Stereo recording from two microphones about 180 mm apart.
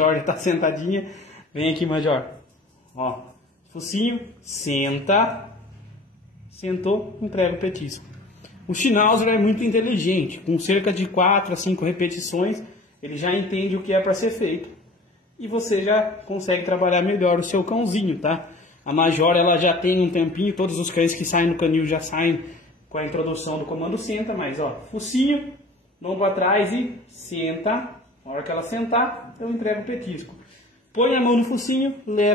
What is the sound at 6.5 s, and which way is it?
A man's voice, 35° left (ahead or behind).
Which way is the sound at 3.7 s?
40° left (ahead or behind).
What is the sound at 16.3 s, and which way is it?
A man's voice, 45° left (ahead or behind).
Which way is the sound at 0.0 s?
45° left (ahead or behind).